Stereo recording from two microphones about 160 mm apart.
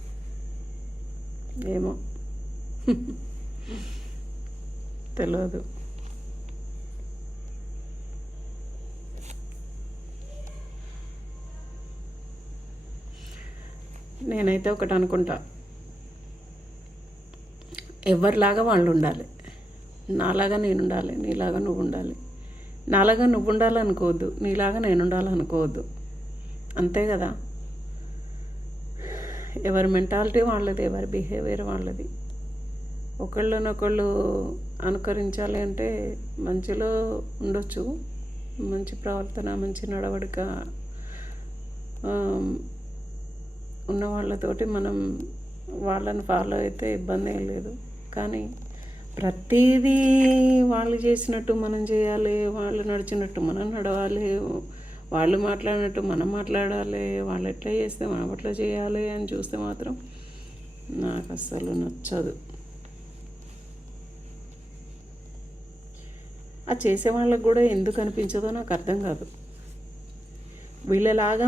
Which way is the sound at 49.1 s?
15° right (ahead or behind).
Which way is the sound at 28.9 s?
20° right (ahead or behind).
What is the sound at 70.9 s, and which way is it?
Speech, 15° right (ahead or behind).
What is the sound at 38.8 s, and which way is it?
Speech, 15° right (ahead or behind).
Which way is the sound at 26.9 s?
10° right (ahead or behind).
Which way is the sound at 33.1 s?
15° right (ahead or behind).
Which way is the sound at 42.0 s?
10° right (ahead or behind).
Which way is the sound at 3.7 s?
Centre (ahead or behind).